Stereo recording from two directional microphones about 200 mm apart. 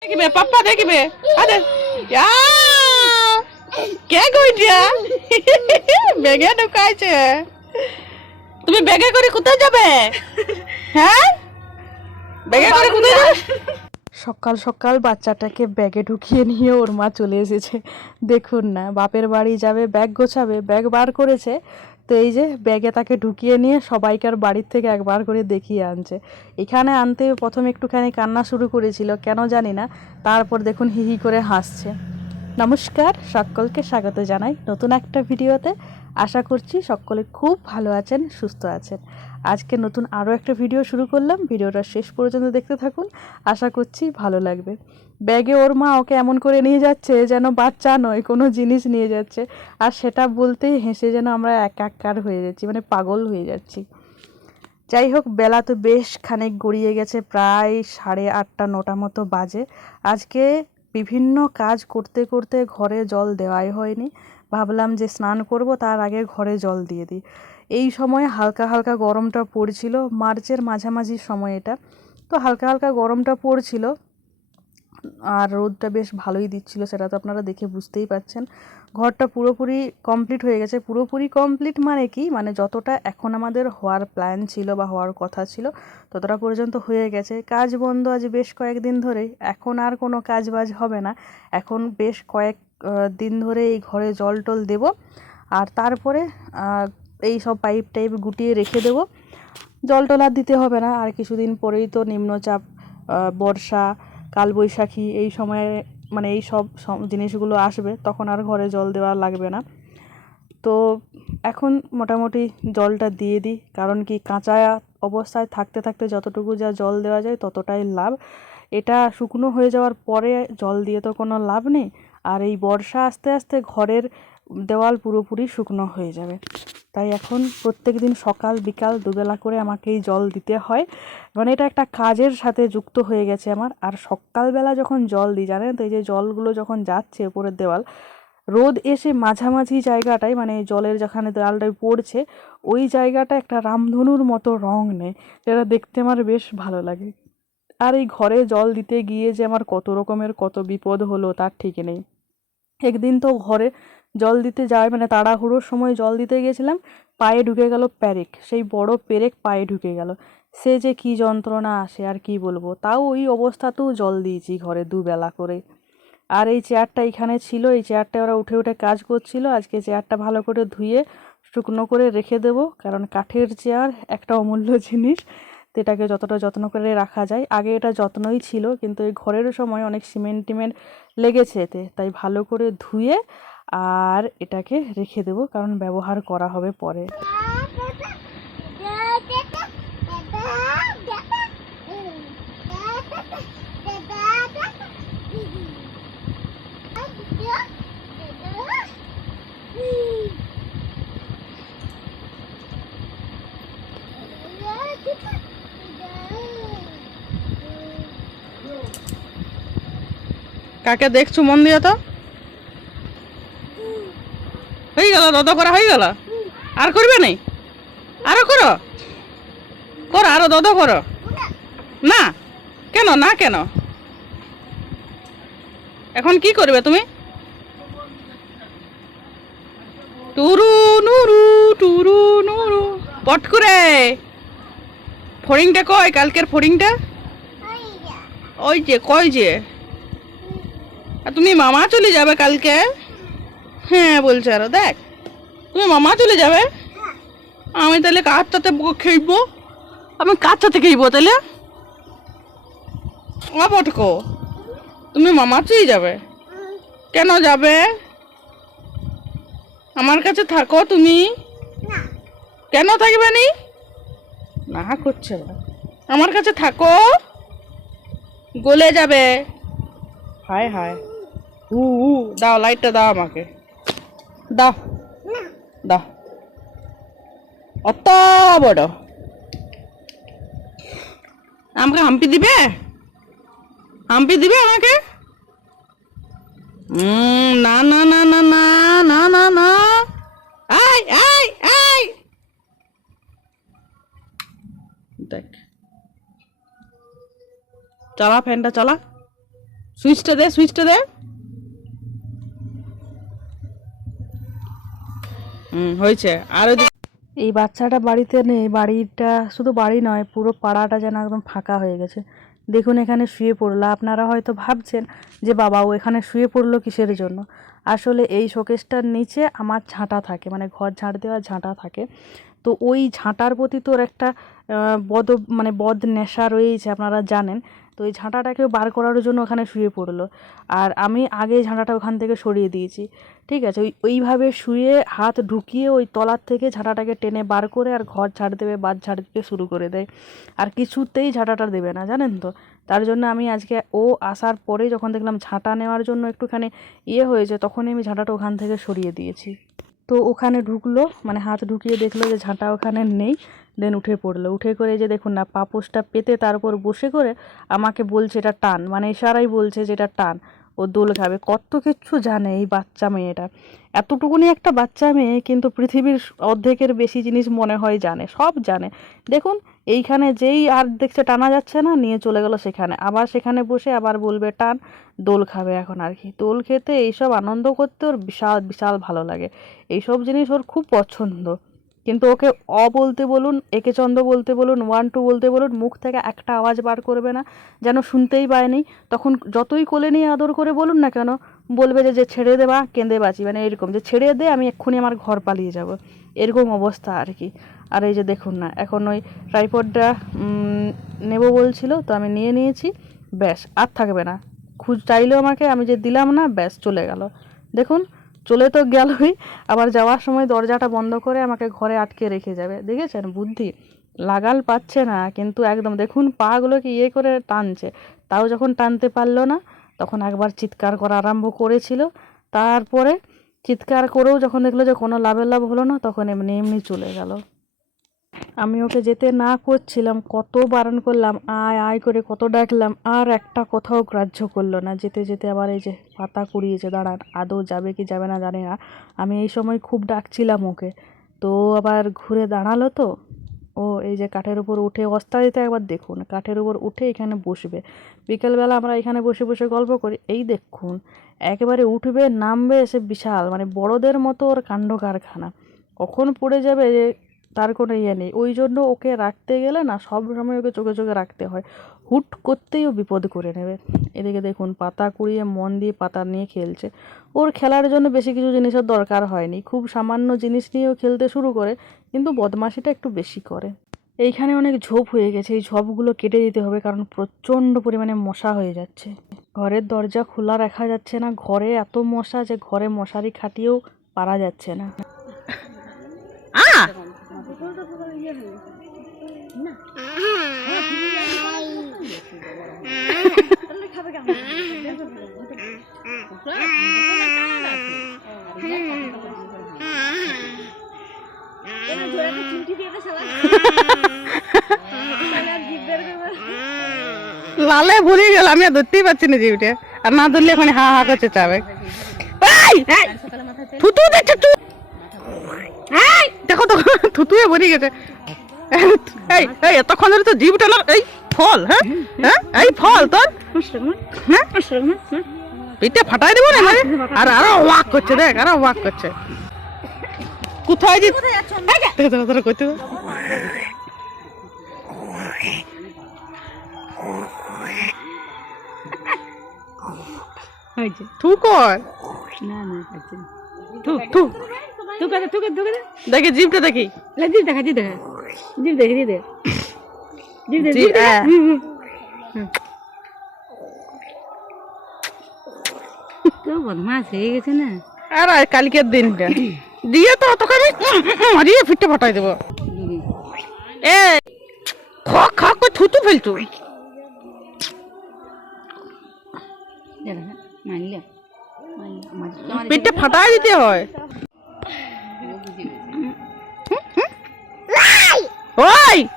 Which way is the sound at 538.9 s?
Centre (ahead or behind).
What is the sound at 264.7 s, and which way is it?
Speech, 10° left (ahead or behind).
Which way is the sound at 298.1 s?
30° left (ahead or behind).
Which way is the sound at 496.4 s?
45° left (ahead or behind).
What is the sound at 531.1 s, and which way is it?
Speech, 50° left (ahead or behind).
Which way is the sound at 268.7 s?
5° left (ahead or behind).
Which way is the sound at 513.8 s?
10° right (ahead or behind).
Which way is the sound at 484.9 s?
Centre (ahead or behind).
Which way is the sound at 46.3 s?
15° left (ahead or behind).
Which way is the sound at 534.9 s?
5° right (ahead or behind).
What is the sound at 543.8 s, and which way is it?
A woman's voice, centre (ahead or behind).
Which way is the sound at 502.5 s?
45° left (ahead or behind).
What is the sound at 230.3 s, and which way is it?
Speech, 5° left (ahead or behind).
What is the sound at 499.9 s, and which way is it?
Music, 20° right (ahead or behind).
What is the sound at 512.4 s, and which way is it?
Music, centre (ahead or behind).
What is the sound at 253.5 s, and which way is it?
Speech, 15° left (ahead or behind).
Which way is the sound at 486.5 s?
Centre (ahead or behind).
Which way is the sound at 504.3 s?
5° right (ahead or behind).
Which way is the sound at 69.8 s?
15° left (ahead or behind).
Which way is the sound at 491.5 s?
20° right (ahead or behind).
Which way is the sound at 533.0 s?
5° right (ahead or behind).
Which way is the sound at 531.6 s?
15° right (ahead or behind).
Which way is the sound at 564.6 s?
Centre (ahead or behind).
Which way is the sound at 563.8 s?
Centre (ahead or behind).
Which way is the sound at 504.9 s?
50° left (ahead or behind).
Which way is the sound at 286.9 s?
35° left (ahead or behind).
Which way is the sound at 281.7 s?
30° left (ahead or behind).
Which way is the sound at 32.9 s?
20° left (ahead or behind).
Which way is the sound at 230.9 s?
5° left (ahead or behind).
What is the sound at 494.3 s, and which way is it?
Speech, 25° right (ahead or behind).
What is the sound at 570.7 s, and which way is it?
Speech, 20° right (ahead or behind).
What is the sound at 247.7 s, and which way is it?
Speech, 5° left (ahead or behind).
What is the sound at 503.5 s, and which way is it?
A man's voice, centre (ahead or behind).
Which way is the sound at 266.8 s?
10° left (ahead or behind).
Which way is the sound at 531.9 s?
10° left (ahead or behind).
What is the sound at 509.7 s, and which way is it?
Speech, 5° right (ahead or behind).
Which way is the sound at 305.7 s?
35° left (ahead or behind).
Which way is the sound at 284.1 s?
35° left (ahead or behind).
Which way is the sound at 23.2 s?
15° left (ahead or behind).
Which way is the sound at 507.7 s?
5° right (ahead or behind).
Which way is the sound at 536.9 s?
5° right (ahead or behind).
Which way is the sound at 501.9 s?
25° right (ahead or behind).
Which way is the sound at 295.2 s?
30° left (ahead or behind).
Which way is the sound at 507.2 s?
20° right (ahead or behind).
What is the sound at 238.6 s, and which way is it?
Speech, 5° left (ahead or behind).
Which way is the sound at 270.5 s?
Centre (ahead or behind).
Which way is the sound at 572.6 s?
5° left (ahead or behind).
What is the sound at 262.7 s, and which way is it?
Speech, 5° left (ahead or behind).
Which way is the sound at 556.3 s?
10° right (ahead or behind).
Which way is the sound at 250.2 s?
Centre (ahead or behind).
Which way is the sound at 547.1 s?
5° right (ahead or behind).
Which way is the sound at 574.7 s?
50° right (ahead or behind).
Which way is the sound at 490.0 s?
15° right (ahead or behind).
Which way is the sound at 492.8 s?
20° right (ahead or behind).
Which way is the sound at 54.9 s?
15° left (ahead or behind).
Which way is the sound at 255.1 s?
5° left (ahead or behind).